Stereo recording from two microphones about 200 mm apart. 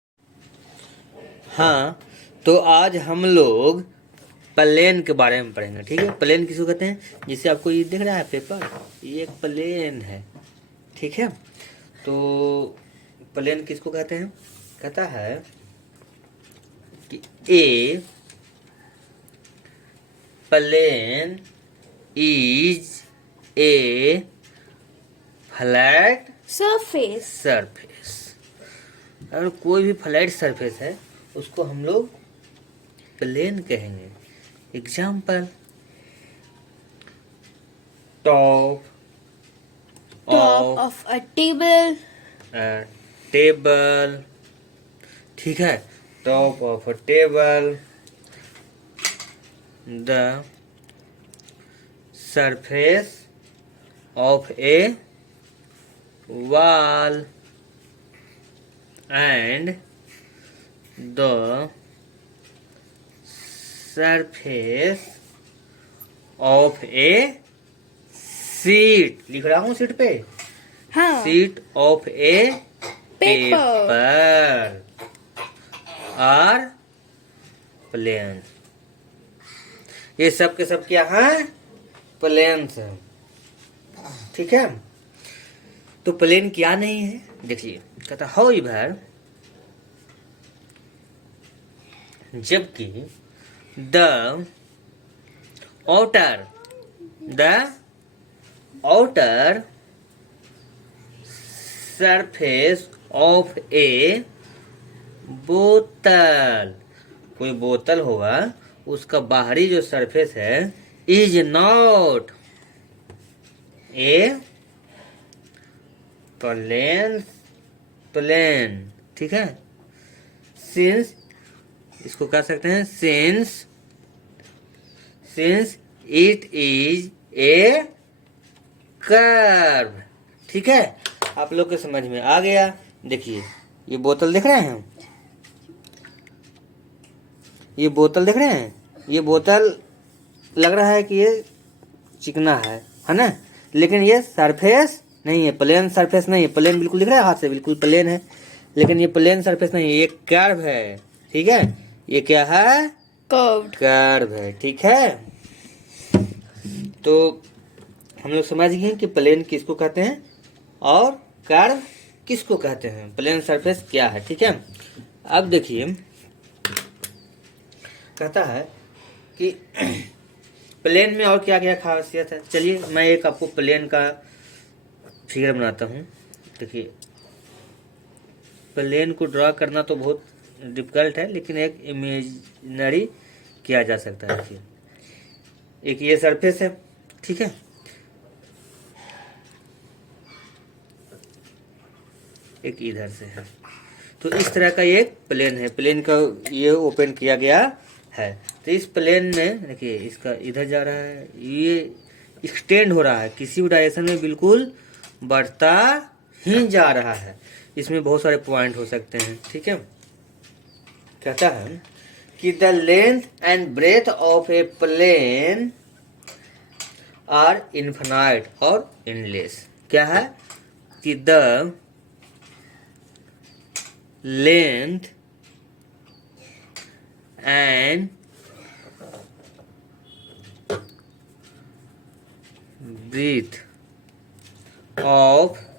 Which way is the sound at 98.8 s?
55° right (ahead or behind).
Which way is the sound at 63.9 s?
55° right (ahead or behind).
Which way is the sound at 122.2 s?
50° right (ahead or behind).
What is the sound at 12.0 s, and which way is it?
Speech, 50° right (ahead or behind).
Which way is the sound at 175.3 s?
50° right (ahead or behind).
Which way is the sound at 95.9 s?
55° right (ahead or behind).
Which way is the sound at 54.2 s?
50° right (ahead or behind).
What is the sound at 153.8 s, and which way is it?
Speech, 20° right (ahead or behind).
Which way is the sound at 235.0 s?
50° right (ahead or behind).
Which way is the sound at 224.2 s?
45° right (ahead or behind).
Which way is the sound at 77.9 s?
55° right (ahead or behind).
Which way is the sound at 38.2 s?
55° right (ahead or behind).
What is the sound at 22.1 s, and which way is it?
Speech, 55° right (ahead or behind).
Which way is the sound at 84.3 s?
50° right (ahead or behind).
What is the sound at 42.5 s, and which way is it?
Speech, 55° right (ahead or behind).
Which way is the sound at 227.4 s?
45° right (ahead or behind).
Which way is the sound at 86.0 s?
45° right (ahead or behind).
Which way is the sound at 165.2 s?
30° right (ahead or behind).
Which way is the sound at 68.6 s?
50° right (ahead or behind).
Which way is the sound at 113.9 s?
55° right (ahead or behind).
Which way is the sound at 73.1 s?
50° left (ahead or behind).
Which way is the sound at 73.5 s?
45° left (ahead or behind).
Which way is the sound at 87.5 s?
55° right (ahead or behind).